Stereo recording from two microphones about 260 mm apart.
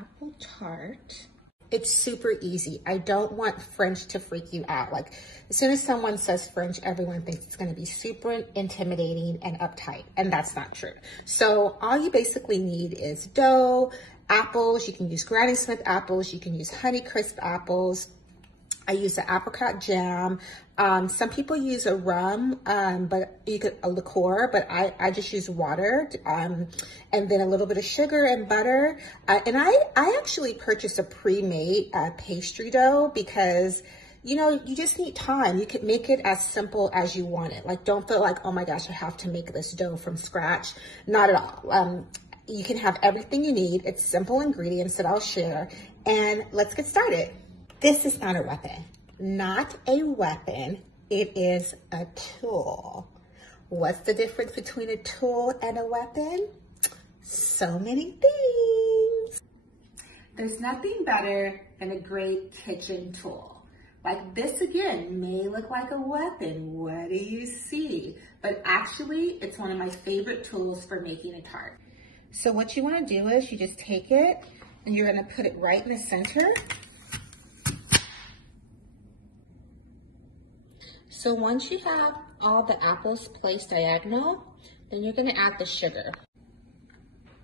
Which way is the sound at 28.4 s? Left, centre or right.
Centre.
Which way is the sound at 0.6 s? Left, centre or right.
Right.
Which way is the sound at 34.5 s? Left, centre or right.
Centre.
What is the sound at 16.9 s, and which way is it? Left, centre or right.
A woman's voice, centre.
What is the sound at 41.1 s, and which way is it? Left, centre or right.
Speech, centre.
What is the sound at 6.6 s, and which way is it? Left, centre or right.
A woman's voice, centre.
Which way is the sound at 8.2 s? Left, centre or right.
Centre.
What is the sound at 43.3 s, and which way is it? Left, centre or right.
A woman's voice, centre.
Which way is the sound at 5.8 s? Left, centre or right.
Centre.